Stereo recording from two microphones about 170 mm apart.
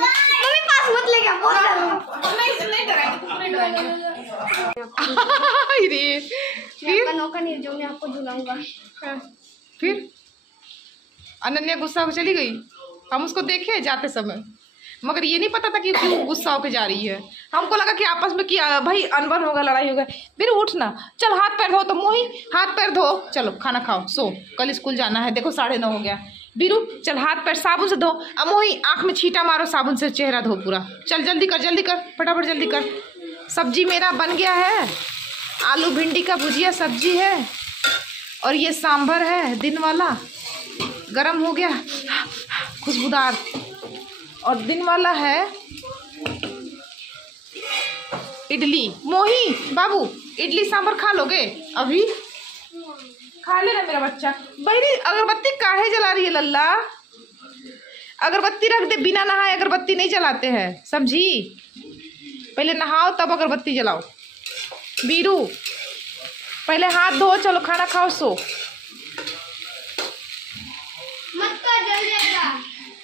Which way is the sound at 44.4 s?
25° left (ahead or behind).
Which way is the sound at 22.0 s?
10° right (ahead or behind).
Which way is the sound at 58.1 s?
10° left (ahead or behind).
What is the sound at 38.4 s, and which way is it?
A woman's voice, centre (ahead or behind).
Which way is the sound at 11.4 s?
5° left (ahead or behind).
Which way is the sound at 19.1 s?
20° left (ahead or behind).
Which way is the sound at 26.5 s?
30° left (ahead or behind).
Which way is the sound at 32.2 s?
15° left (ahead or behind).